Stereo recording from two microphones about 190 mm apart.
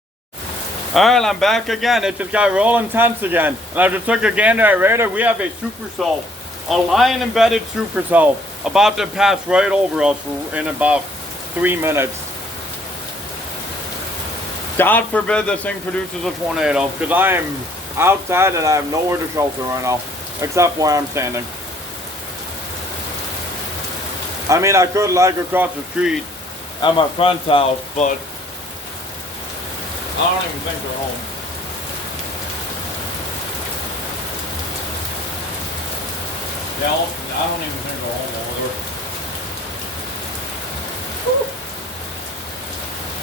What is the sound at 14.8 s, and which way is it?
A man's voice, 10° left (ahead or behind).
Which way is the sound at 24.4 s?
15° right (ahead or behind).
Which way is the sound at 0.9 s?
Centre (ahead or behind).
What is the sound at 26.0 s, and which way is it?
Speech, 5° right (ahead or behind).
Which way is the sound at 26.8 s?
30° left (ahead or behind).